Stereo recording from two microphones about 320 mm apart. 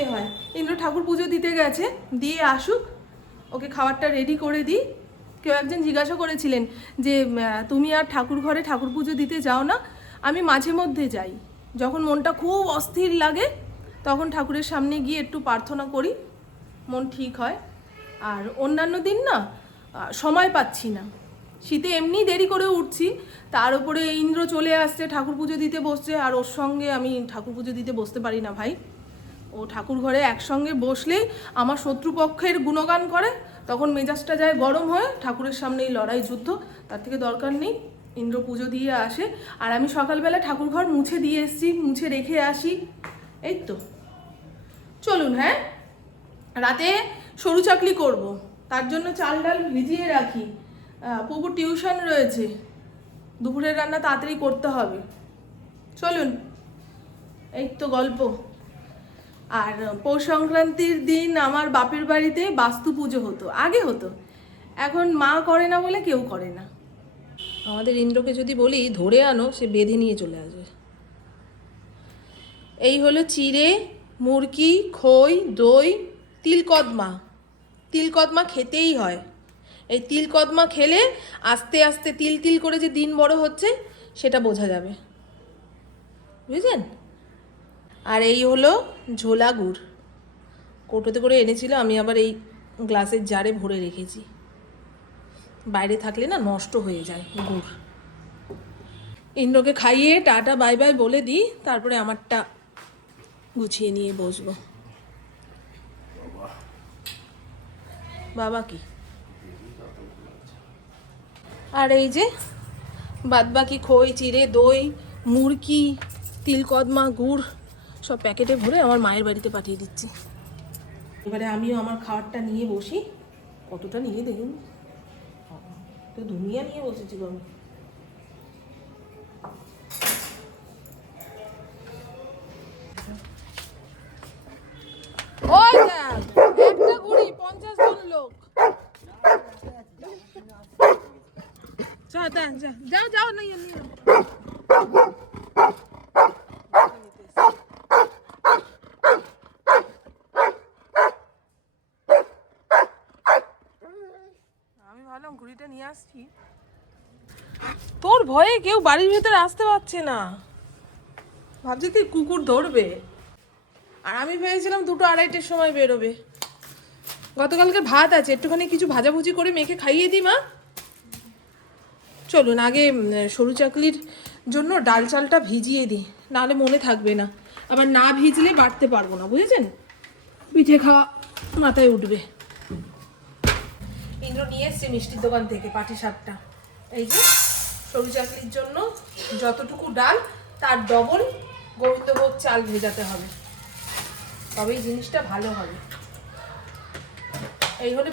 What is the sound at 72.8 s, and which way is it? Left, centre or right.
A woman's voice, centre.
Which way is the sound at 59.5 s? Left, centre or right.
Centre.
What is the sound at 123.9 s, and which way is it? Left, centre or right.
Speech, centre.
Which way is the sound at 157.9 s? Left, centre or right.
Centre.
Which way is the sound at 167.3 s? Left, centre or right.
Centre.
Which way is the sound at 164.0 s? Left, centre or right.
Centre.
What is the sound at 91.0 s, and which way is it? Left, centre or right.
A woman's voice, centre.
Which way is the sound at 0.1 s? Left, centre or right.
Centre.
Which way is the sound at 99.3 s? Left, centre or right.
Centre.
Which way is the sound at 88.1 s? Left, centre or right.
Centre.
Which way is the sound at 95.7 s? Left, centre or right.
Centre.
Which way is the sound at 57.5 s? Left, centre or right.
Centre.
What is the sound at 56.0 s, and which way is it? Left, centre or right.
Speech, centre.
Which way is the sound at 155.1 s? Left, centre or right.
Centre.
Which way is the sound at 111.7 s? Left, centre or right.
Centre.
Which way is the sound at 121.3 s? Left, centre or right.
Centre.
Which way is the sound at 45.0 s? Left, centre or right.
Centre.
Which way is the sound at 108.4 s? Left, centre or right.
Centre.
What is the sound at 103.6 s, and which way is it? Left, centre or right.
Speech, centre.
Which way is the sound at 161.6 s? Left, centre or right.
Centre.